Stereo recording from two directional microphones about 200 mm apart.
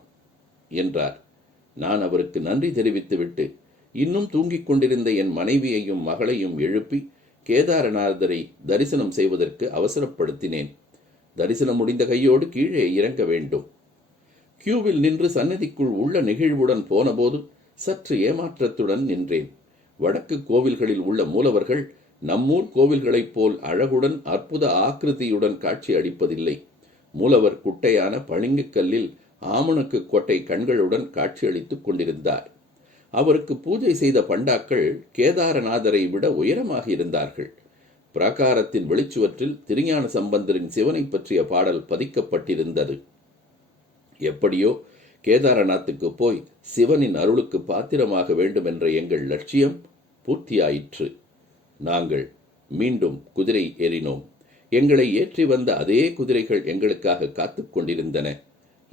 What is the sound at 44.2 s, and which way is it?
Speech, 35° right (ahead or behind).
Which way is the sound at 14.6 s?
40° right (ahead or behind).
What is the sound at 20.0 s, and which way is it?
Speech, 35° right (ahead or behind).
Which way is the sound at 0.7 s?
35° right (ahead or behind).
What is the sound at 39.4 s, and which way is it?
Speech, 35° right (ahead or behind).